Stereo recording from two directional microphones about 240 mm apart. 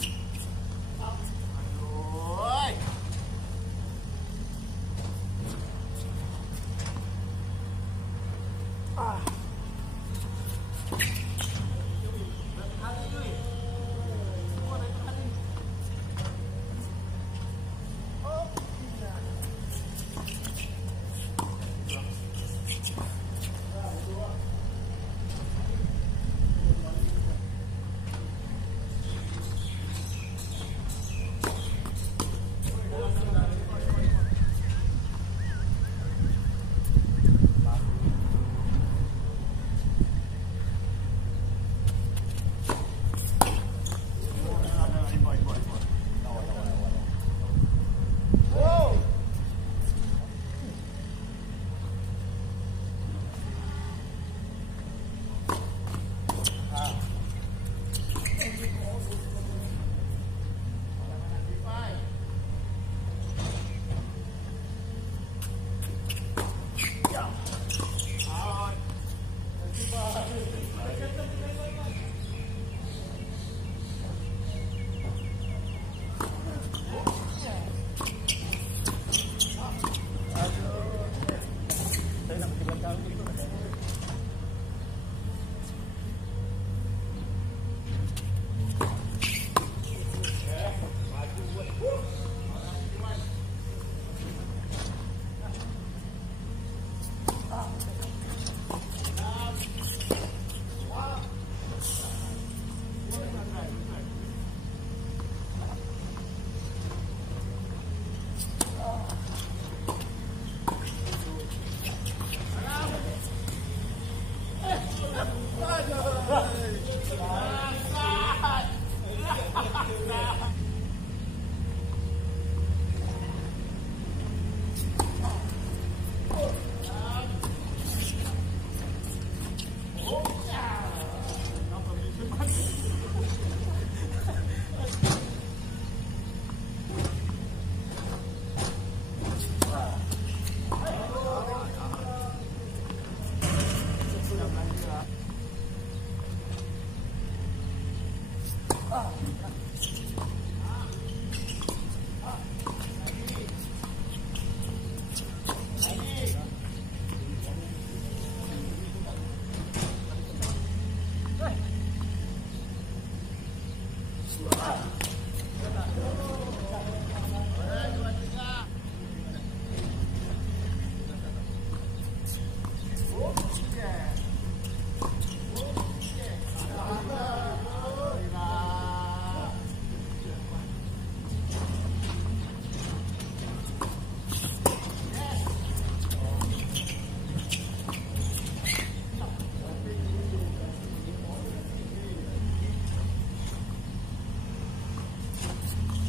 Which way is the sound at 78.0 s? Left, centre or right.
Centre.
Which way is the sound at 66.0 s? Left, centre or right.
Centre.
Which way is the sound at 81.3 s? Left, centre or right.
Left.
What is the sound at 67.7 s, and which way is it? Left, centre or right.
Basketball bounce, centre.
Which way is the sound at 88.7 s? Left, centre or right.
Centre.